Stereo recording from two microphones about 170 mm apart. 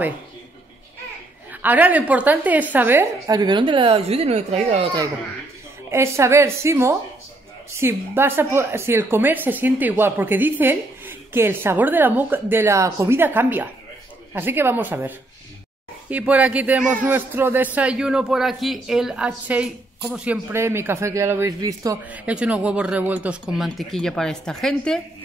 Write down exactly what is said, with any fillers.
Ahora lo importante es saber, al biberón de la Judy no lo he traído, ahora lo traigo. Es saber, Simo, si vas a, si el comer se siente igual, porque dicen que el sabor de la, de la comida cambia. Así que vamos a ver. Y por aquí tenemos nuestro desayuno, por aquí el H, como siempre, mi café que ya lo habéis visto. He hecho unos huevos revueltos con mantequilla para esta gente.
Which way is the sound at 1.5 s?
10° right (ahead or behind).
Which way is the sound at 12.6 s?
15° right (ahead or behind).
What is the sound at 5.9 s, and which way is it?
A woman's voice, 15° right (ahead or behind).